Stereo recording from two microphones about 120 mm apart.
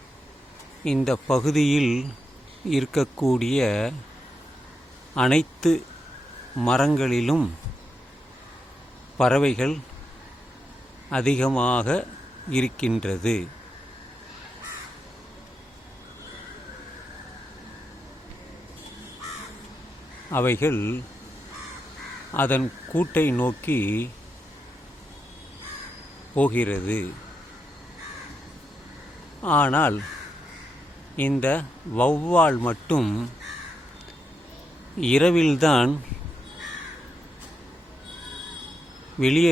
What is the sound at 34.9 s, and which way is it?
Speech, 5° left (ahead or behind).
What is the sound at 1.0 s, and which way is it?
Speech, 5° left (ahead or behind).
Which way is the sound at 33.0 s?
Centre (ahead or behind).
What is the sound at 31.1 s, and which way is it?
Speech, 15° left (ahead or behind).